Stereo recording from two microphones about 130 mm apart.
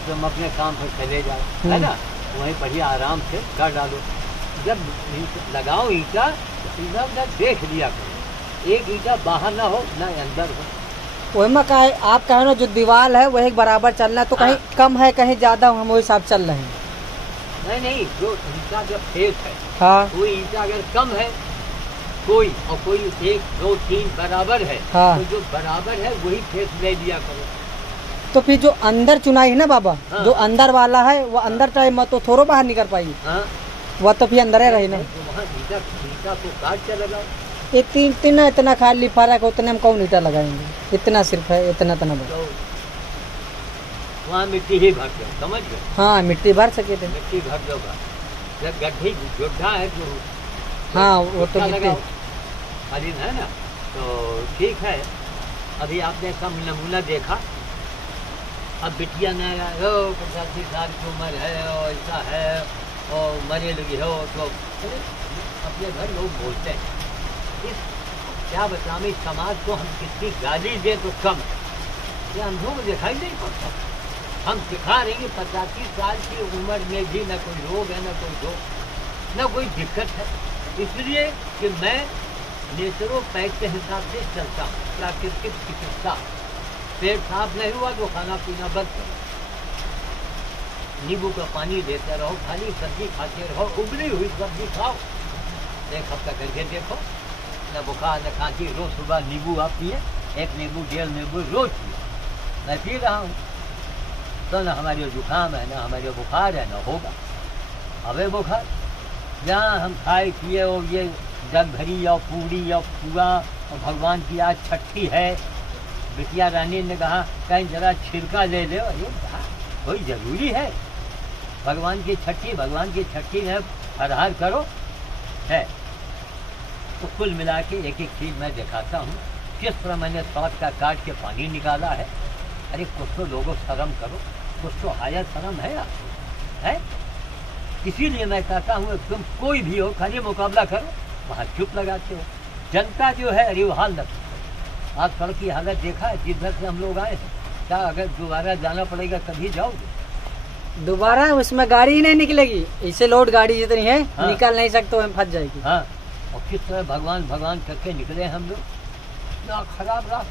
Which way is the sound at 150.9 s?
10° right (ahead or behind).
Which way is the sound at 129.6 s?
5° right (ahead or behind).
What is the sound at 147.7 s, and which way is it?
Speech, 5° right (ahead or behind).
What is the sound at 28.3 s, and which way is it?
Speech, 40° right (ahead or behind).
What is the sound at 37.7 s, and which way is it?
Speech, 35° right (ahead or behind).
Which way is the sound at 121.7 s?
10° right (ahead or behind).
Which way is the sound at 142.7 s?
5° right (ahead or behind).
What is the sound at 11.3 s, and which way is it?
Speech, 30° right (ahead or behind).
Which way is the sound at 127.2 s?
5° right (ahead or behind).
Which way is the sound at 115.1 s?
15° right (ahead or behind).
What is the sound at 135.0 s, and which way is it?
Speech, 5° right (ahead or behind).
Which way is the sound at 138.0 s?
10° right (ahead or behind).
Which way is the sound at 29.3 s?
25° right (ahead or behind).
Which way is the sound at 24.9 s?
25° right (ahead or behind).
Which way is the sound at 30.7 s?
25° right (ahead or behind).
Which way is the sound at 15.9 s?
30° right (ahead or behind).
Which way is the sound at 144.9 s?
5° right (ahead or behind).